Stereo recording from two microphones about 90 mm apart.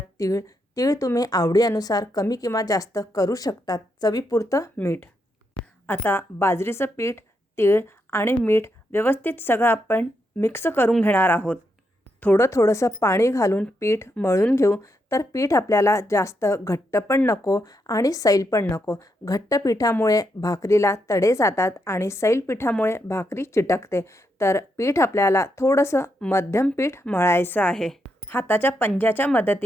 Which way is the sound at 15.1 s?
35° left (ahead or behind).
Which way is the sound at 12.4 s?
35° left (ahead or behind).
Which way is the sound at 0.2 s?
35° left (ahead or behind).